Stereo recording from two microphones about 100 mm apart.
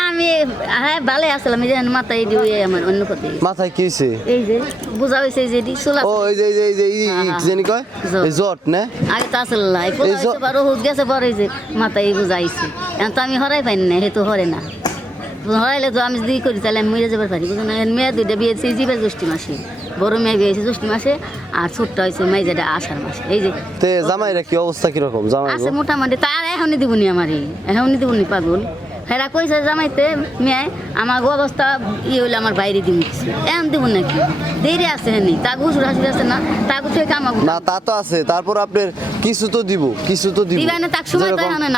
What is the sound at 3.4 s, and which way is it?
Speech, 35° right (ahead or behind).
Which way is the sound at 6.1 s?
40° right (ahead or behind).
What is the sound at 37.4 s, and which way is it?
Speech, 35° right (ahead or behind).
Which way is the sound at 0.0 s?
5° left (ahead or behind).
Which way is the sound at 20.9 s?
5° left (ahead or behind).